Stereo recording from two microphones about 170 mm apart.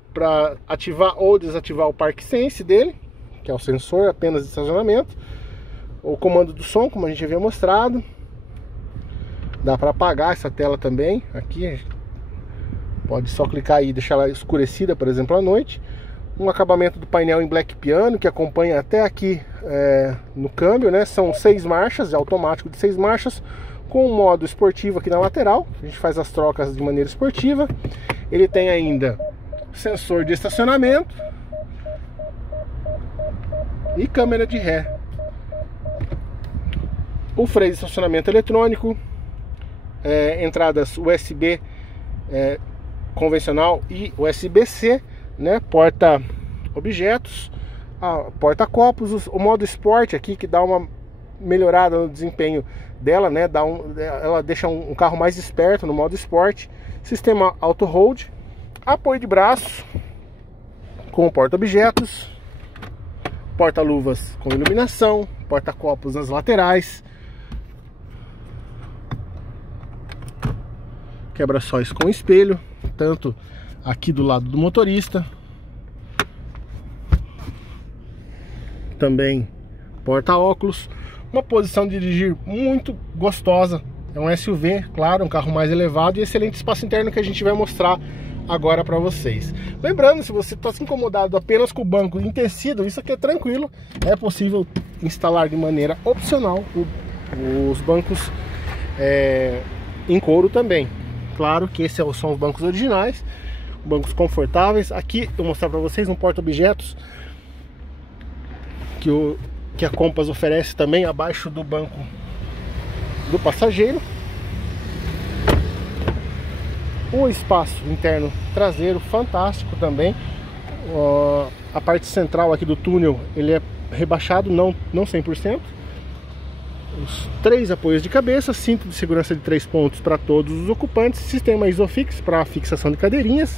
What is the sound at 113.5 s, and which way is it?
Speech, centre (ahead or behind).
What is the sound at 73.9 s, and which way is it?
Speech, 55° left (ahead or behind).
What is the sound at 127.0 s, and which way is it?
Speech, 5° left (ahead or behind).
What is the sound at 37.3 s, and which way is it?
Speech, 5° left (ahead or behind).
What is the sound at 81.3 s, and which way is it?
Speech, 5° left (ahead or behind).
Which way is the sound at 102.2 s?
15° right (ahead or behind).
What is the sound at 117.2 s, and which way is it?
Speech, 10° right (ahead or behind).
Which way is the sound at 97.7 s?
10° right (ahead or behind).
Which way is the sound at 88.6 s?
10° left (ahead or behind).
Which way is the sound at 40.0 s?
5° left (ahead or behind).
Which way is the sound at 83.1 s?
15° right (ahead or behind).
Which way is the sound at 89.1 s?
10° left (ahead or behind).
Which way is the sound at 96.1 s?
20° right (ahead or behind).